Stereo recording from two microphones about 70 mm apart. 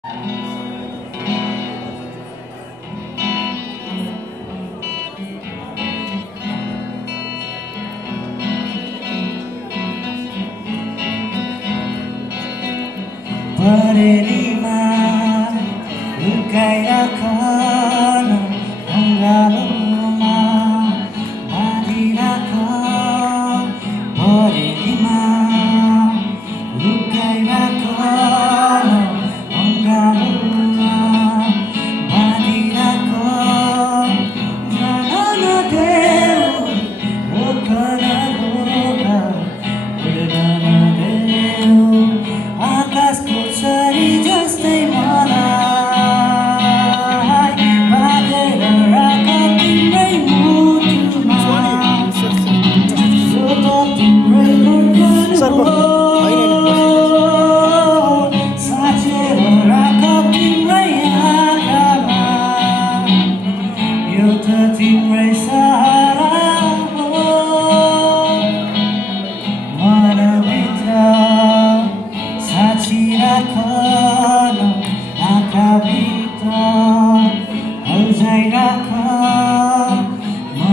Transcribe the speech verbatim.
Penerima Kaya kono Anggaluma Madirako Penerima Kaya kono Anggaluma Madirako Janana deu Okana goga Janana deu Akasku Sari jastay malai Badera raka timray mutuma Soto timray korban Sachera raka timray akala Yota timray sahara Mana mitra Kono akabito, hozai rakho.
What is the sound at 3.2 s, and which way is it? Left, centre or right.
Music, right.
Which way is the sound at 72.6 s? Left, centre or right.
Right.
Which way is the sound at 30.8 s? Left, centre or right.
Right.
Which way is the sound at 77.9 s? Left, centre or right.
Right.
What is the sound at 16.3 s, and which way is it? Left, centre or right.
Music, right.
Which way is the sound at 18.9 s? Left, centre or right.
Right.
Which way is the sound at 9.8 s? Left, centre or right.
Right.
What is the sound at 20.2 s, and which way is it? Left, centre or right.
Music, right.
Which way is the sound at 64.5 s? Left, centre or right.
Right.